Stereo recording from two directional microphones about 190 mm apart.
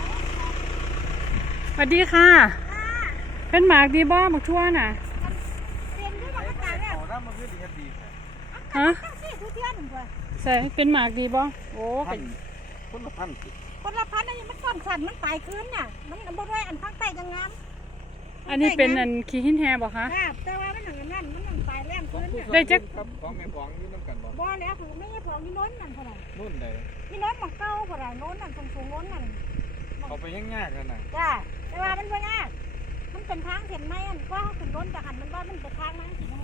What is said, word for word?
สวัสดีค่ะเป็นหมากดีบ้าหมากชั่วน่ะฮะใช่เป็นหมากดีบ้าโอ้เป็นคนละพันคนละพันนี่มันต้นสั่นมันตายคืนน่ะมันบ่ด้วยอันข้างใต้ยังงามอันนี้เป็นอันขี้หินแฮบ่คะแต่ว่ามันอย่างนั้นมันตายแรงคืนน่ะได้จักของแม่ฟองนี่น้ำกันบ่บ่แล้วคือไม่ใช่ฟองนี่น้นนั่นเท่าไหร่น้นใดนี่น้นหมากเก้าเท่าไหร่น้นนั่นสูงสูงน้นนั่นเขาไปยังยากกันน่ะจ้าแต่ว่ามันบ่ยากมันเป็นทางเส้นไม้อันก็ขึ้นน้นจากหันมันว่ามันเป็นทางนั้น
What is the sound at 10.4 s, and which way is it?
Speech, 25° right (ahead or behind).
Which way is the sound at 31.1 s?
15° right (ahead or behind).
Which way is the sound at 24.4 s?
45° left (ahead or behind).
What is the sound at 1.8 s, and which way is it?
Speech, 10° right (ahead or behind).